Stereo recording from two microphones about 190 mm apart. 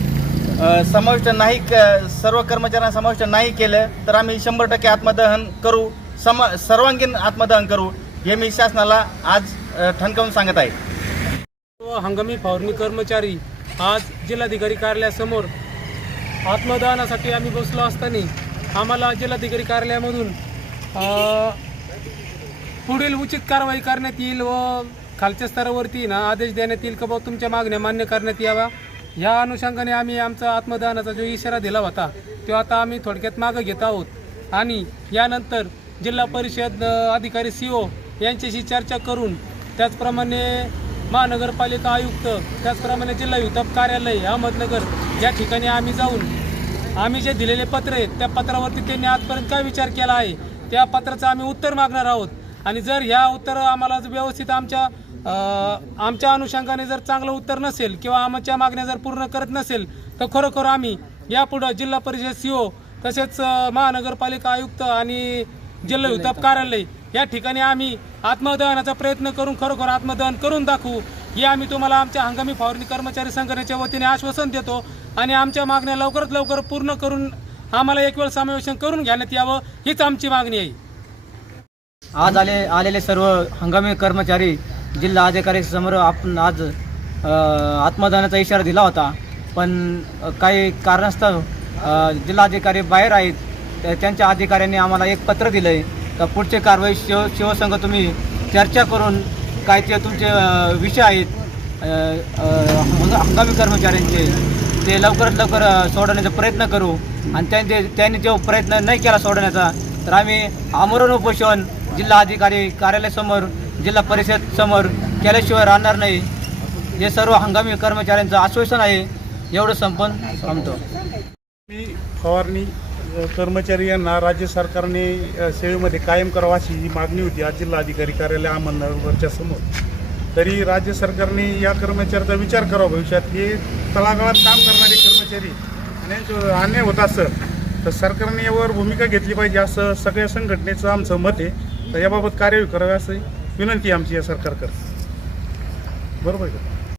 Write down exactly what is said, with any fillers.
समाविष्ट नाही सर्व कर्मचाऱ्यांना समाविष्ट नाही केलं तर आम्ही शंभर टक्के आत्मदहन करू, सम सर्वांगीण आत्मदहन करू हे मी शासनाला आज ठणकावून सांगत आहे। हंगामी फवारणी कर्मचारी आज जिल्हाधिकारी कार्यालयासमोर आत्मदहनासाठी आम्ही बसलो असताना आम्हाला जिल्हाधिकारी कार्यालयामधून पुढील उचित कारवाई करण्यात येईल व खालच्या स्तरावरती ना आदेश देण्यात येईल की बाबा तुमच्या मागण्या मान्य करण्यात यावा। ह्या अनुषंगाने आम्ही आमचा आत्मदहनाचा जो इशारा दिला होता तो आता आम्ही थोडक्यात मागे घेत आहोत आणि यानंतर जिल्हा परिषद अधिकारी सी ओ यांच्याशी चर्चा करून त्याचप्रमाणे महानगरपालिका आयुक्त त्याचप्रमाणे जिल्हा विकास कार्यालय अहमदनगर या ठिकाणी आम्ही जाऊन आम्ही जे दिलेले पत्र आहेत त्या पत्रावरती त्यांनी आजपर्यंत काय विचार केला आहे त्या पत्राचं आम्ही उत्तर मागणार आहोत आणि जर ह्या उत्तर आम्हाला व्यवस्थित आमच्या आमच्या अनुषंगाने जर चांगलं उत्तर नसेल किंवा आमच्या मागण्या जर पूर्ण करत नसेल तर खरोखर आम्ही यापुढे जिल्हा परिषद सी ओ तसेच महानगरपालिका आयुक्त आणि जिल्हा विकास कार्यालय या ठिकाणी आम्ही आत्मदहनाचा प्रयत्न करून खरोखर आत्मदहन करून दाखवू हे आम्ही तुम्हाला आमच्या हंगामी फवारणी कर्मचारी संघटनेच्या वतीने आश्वासन देतो आणि आमच्या मागण्या लवकरात लवकर पूर्ण करून आम्हाला एक वेळ समावेशन करून घेण्यात यावं हीच आमची मागणी आहे। आज आले आलेले सर्व हंगामी कर्मचारी जिल्हा अधिकारी समोर आपण आज आत्मदहनाचा इशारा दिला होता पण काही कारणास्तव जिल्हाधिकारी बाहेर आहेत त्यांच्या अधिकाऱ्यांनी आम्हाला एक पत्र दिलं आहे तर पुढचे कारवाई शिव शिवसंघ तुम्ही चर्चा करून काय ते तुमचे विषय आहेत हंगामी कर्मचाऱ्यांचे ते लवकरात लवकर सोडवण्याचा प्रयत्न करू आणि त्यांचे त्यांनी जो प्रयत्न नाही केला सोडवण्याचा तर आम्ही आमरण उपोषण जिल्हा अधिकारी कार्यालयासमोर जिल्हा परिषद समोर केल्याशिवाय राहणार नाही हे सर्व हंगामी कर्मचाऱ्यांचं आश्वासन आहे। एवढं संपन्न थांबतो। मी फवारणी कर्मचारी यांना राज्य सरकारने सेवेमध्ये कायम करावा अशी ही मागणी होती आज जिल्हा अधिकारी कार्यालय अहमदनगरच्या समोर। तरी राज्य सरकारने या कर्मचाऱ्याचा विचार करावा भविष्यात हे तळागाळात काम करणारे कर्मचारी आणि अन्याय होत असेल तर सरकारने यावर भूमिका घेतली पाहिजे असं सगळ्या संघटनेचं आमचं मत आहे। तर याबाबत कार्यवाही करावी असं विनंती आमची या सरकारकडे। बरोबर आहे का?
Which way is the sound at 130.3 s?
5° left (ahead or behind).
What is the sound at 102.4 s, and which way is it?
Speech, 20° left (ahead or behind).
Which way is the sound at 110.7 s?
Centre (ahead or behind).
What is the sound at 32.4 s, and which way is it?
Speech, 25° left (ahead or behind).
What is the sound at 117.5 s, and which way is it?
Speech, 25° left (ahead or behind).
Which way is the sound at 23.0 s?
20° left (ahead or behind).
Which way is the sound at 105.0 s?
25° left (ahead or behind).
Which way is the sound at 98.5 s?
20° left (ahead or behind).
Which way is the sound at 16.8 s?
25° left (ahead or behind).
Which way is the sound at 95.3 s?
25° left (ahead or behind).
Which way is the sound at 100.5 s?
25° left (ahead or behind).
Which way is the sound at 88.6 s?
Centre (ahead or behind).